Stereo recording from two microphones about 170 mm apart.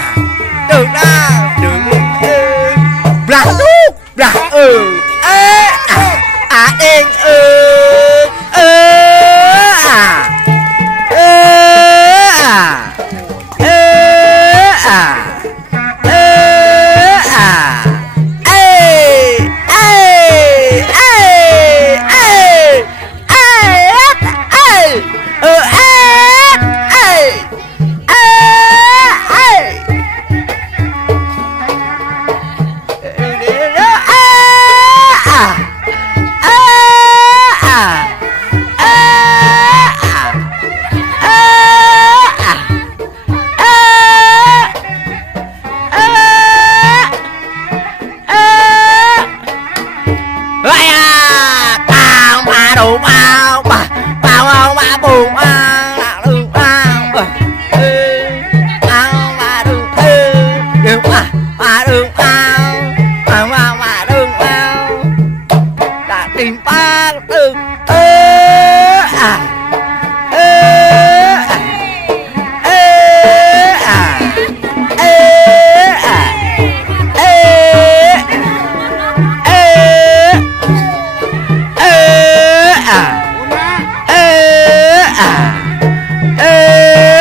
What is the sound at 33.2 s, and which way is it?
Music, 15° left (ahead or behind).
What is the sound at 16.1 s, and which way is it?
Music, 10° left (ahead or behind).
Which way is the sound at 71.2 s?
20° left (ahead or behind).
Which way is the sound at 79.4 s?
5° left (ahead or behind).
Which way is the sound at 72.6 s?
15° left (ahead or behind).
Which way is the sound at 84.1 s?
Centre (ahead or behind).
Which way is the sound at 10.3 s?
40° right (ahead or behind).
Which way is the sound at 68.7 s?
15° left (ahead or behind).